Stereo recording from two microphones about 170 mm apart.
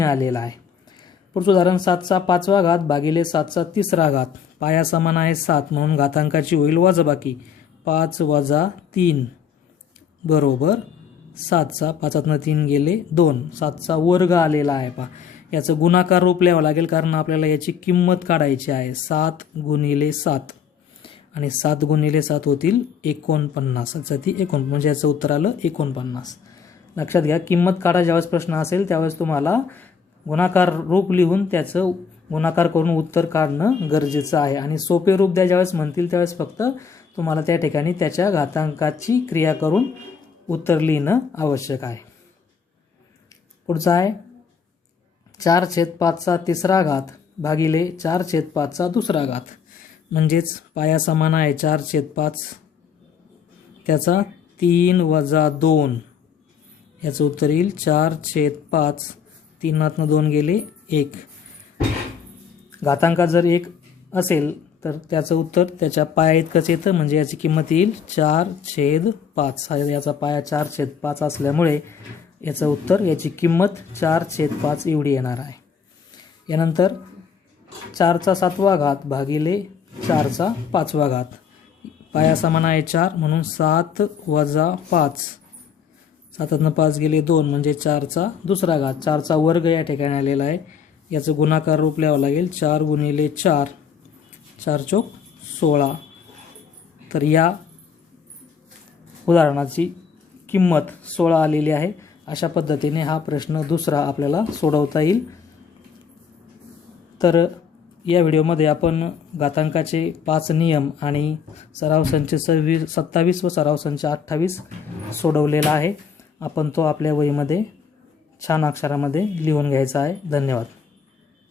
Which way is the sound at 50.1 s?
55° left (ahead or behind).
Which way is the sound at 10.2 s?
65° left (ahead or behind).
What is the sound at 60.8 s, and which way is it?
Speech, 50° left (ahead or behind).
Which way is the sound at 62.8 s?
15° left (ahead or behind).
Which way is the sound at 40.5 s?
15° left (ahead or behind).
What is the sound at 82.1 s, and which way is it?
Speech, 55° left (ahead or behind).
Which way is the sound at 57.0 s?
55° left (ahead or behind).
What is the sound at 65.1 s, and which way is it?
Speech, 35° left (ahead or behind).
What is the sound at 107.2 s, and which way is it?
Speech, 25° left (ahead or behind).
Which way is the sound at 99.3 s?
10° left (ahead or behind).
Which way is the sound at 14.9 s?
45° left (ahead or behind).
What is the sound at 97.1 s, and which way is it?
Speech, 50° left (ahead or behind).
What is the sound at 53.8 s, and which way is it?
Speech, 55° left (ahead or behind).